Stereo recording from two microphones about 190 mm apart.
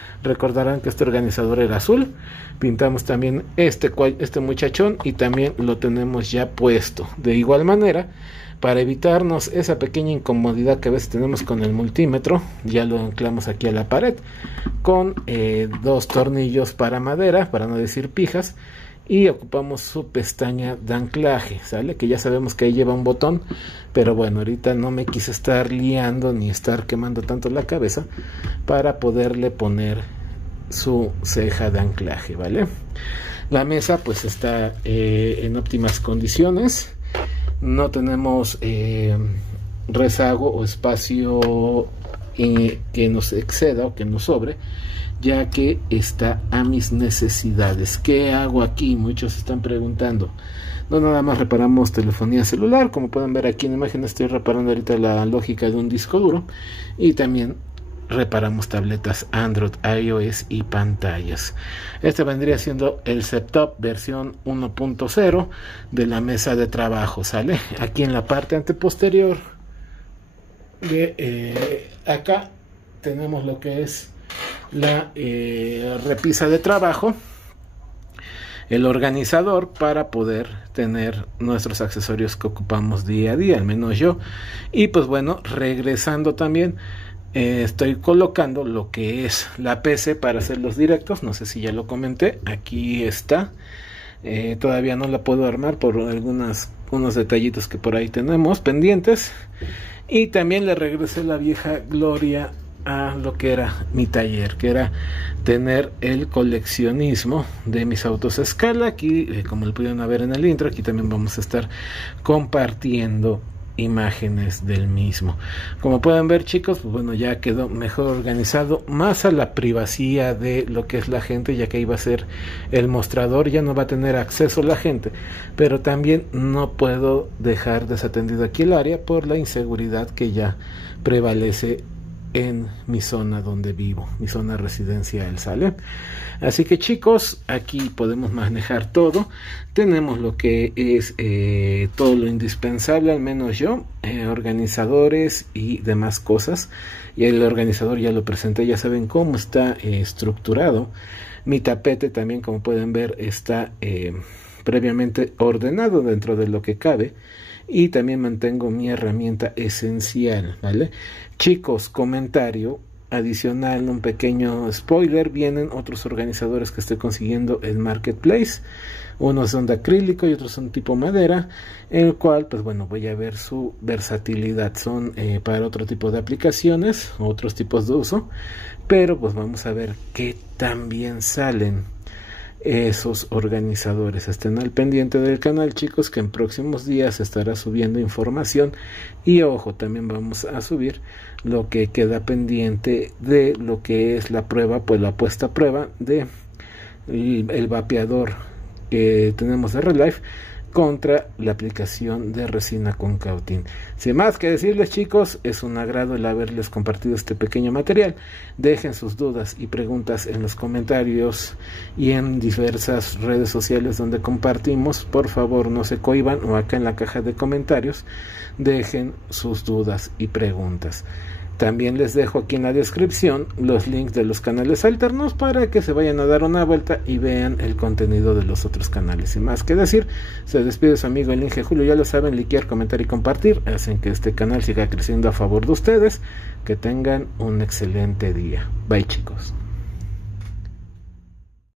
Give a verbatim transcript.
Recordarán que este organizador era azul. Pintamos también este, este muchachón y también lo tenemos ya puesto. De igual manera, para evitarnos esa pequeña incomodidad que a veces tenemos con el multímetro, ya lo anclamos aquí a la pared con eh, dos tornillos para madera, para no decir pijas, y ocupamos su pestaña de anclaje, ¿sale? Que ya sabemos que ahí lleva un botón, pero bueno, ahorita no me quise estar liando ni estar quemando tanto la cabeza para poderle poner su ceja de anclaje, ¿vale? La mesa pues está eh, en óptimas condiciones. No tenemos eh, rezago o espacio eh, que nos exceda o que nos sobre, ya que está a mis necesidades. ¿Qué hago aquí? Muchos están preguntando. No nada más reparamos telefonía celular, como pueden ver aquí en la imagen estoy reparando ahorita la lógica de un disco duro, y también reparamos tabletas Android, iOS y pantallas. Este vendría siendo el setup versión uno punto cero de la mesa de trabajo, ¿sale? Aquí en la parte anteposterior de eh, acá tenemos lo que es la eh, repisa de trabajo, el organizador para poder tener nuestros accesorios que ocupamos día a día, al menos yo. Y pues bueno, regresando también, Eh, estoy colocando lo que es la P C para hacer los directos. No sé si ya lo comenté, aquí está. Eh, todavía no la puedo armar por algunos unos detallitos que por ahí tenemos pendientes. Y también le regresé la vieja gloria a lo que era mi taller, que era tener el coleccionismo de mis autos a escala. Aquí, eh, como lo pudieron ver en el intro, aquí también vamos a estar compartiendo imágenes del mismo. Como pueden ver, chicos, pues bueno, ya quedó mejor organizado, más a la privacidad de lo que es la gente, ya que ahí va a ser el mostrador, ya no va a tener acceso la gente, pero también no puedo dejar desatendido aquí el área por la inseguridad que ya prevalece en mi zona donde vivo, mi zona residencial, ¿sale? Así que, chicos, aquí podemos manejar todo. Tenemos lo que es eh, todo lo indispensable, al menos yo, eh, organizadores y demás cosas. Y el organizador ya lo presenté, ya saben cómo está eh, estructurado. Mi tapete también, como pueden ver, está eh, previamente ordenado dentro de lo que cabe. Y también mantengo mi herramienta esencial, ¿vale? Chicos, comentario adicional, un pequeño spoiler: vienen otros organizadores que estoy consiguiendo en Marketplace. Unos son de acrílico y otros son tipo madera, el cual, pues bueno, voy a ver su versatilidad. Son eh, para otro tipo de aplicaciones, otros tipos de uso, pero pues vamos a ver qué tan bien salen esos organizadores. Estén al pendiente del canal, chicos, que en próximos días estará subiendo información. Y ojo, también vamos a subir lo que queda pendiente de lo que es la prueba, pues la puesta a prueba de el, el vapeador que tenemos de Relife contra la aplicación de resina con cautín. Sin más que decirles, chicos, es un agrado el haberles compartido este pequeño material. Dejen sus dudas y preguntas en los comentarios y en diversas redes sociales donde compartimos. Por favor, no se cohiban, o acá en la caja de comentarios dejen sus dudas y preguntas. También les dejo aquí en la descripción los links de los canales alternos para que se vayan a dar una vuelta y vean el contenido de los otros canales. Sin más que decir, se despide su amigo el Inge Julio. Ya lo saben, likear, comentar y compartir hacen que este canal siga creciendo a favor de ustedes. Que tengan un excelente día. Bye, chicos.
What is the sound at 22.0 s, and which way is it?
Speech, 15° left (ahead or behind).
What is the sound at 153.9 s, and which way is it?
Speech, 10° left (ahead or behind).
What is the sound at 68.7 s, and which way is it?
Speech, 25° right (ahead or behind).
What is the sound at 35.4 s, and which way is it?
Speech, 35° left (ahead or behind).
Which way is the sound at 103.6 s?
15° left (ahead or behind).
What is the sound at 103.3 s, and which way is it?
Speech, 5° left (ahead or behind).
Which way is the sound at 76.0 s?
20° right (ahead or behind).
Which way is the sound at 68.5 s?
10° right (ahead or behind).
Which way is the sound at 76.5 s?
Centre (ahead or behind).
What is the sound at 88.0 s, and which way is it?
Speech, centre (ahead or behind).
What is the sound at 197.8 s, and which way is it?
Speech, 10° left (ahead or behind).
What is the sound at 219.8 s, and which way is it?
Speech, 15° left (ahead or behind).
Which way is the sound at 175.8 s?
25° left (ahead or behind).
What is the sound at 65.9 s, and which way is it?
Speech, centre (ahead or behind).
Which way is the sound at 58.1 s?
Centre (ahead or behind).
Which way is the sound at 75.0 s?
55° right (ahead or behind).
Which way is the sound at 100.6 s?
5° right (ahead or behind).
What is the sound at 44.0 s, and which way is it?
Speech, 30° left (ahead or behind).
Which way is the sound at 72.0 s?
60° right (ahead or behind).